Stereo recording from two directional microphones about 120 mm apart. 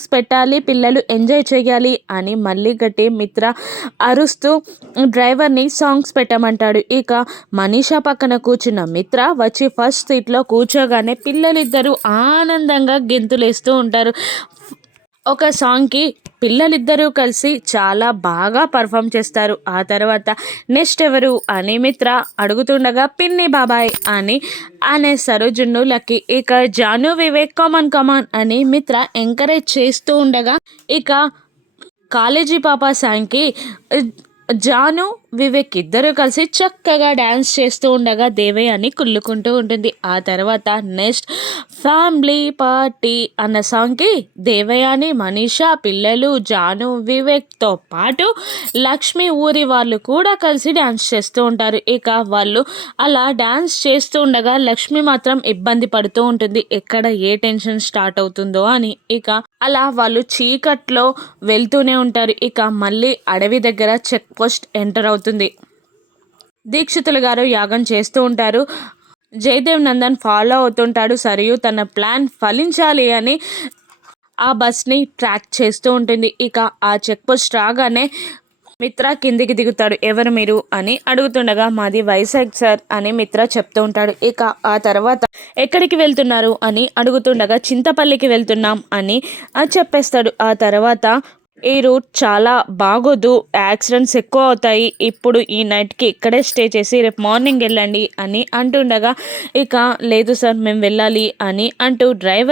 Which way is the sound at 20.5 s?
25° right (ahead or behind).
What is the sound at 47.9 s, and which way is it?
Speech, 65° right (ahead or behind).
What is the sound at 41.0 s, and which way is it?
Speech, 45° right (ahead or behind).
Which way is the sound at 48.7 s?
40° right (ahead or behind).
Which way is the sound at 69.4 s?
30° right (ahead or behind).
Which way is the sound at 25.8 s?
30° right (ahead or behind).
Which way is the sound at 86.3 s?
25° right (ahead or behind).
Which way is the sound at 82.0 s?
20° right (ahead or behind).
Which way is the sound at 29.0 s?
45° right (ahead or behind).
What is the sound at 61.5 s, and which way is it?
Speech, 30° right (ahead or behind).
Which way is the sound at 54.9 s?
30° right (ahead or behind).